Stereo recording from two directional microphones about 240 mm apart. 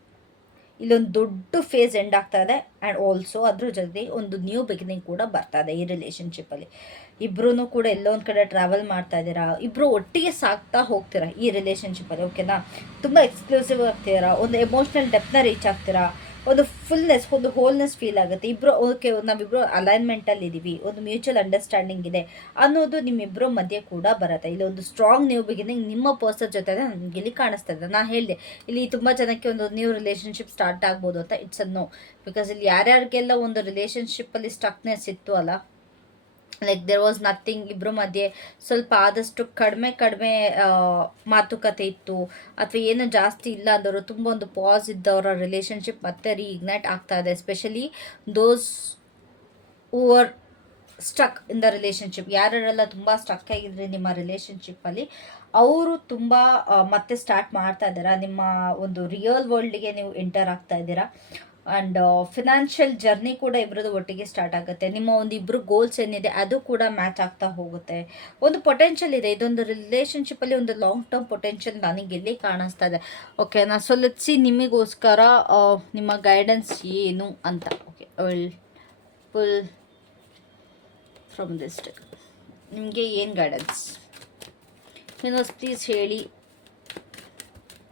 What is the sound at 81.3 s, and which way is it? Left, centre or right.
A woman's voice, left.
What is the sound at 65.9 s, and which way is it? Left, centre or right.
A woman's voice, left.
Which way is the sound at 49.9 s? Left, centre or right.
Left.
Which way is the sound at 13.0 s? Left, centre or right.
Left.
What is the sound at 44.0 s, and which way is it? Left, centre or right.
Speech, left.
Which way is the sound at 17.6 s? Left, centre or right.
Left.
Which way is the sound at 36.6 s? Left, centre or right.
Left.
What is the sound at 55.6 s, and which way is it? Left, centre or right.
Speech, left.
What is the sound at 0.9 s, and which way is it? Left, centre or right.
Speech, left.